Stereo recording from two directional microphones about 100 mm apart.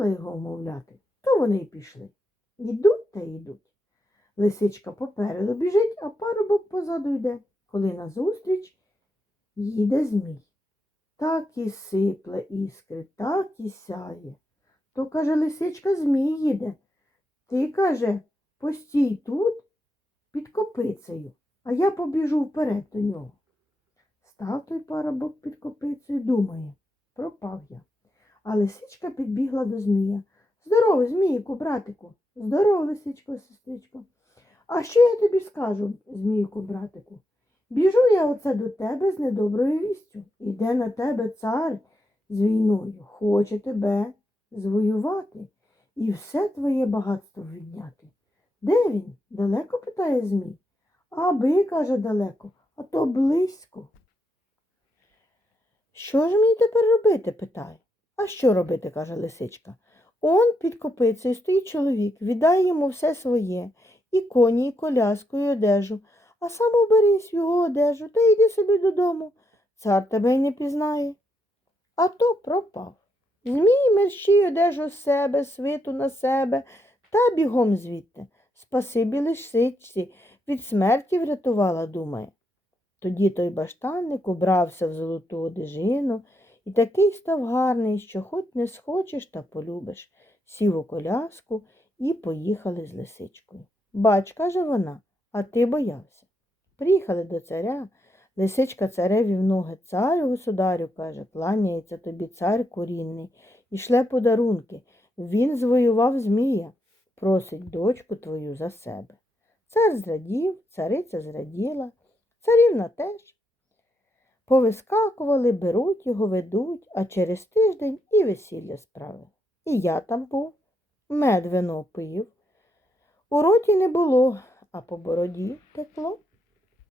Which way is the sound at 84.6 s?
25° left (ahead or behind).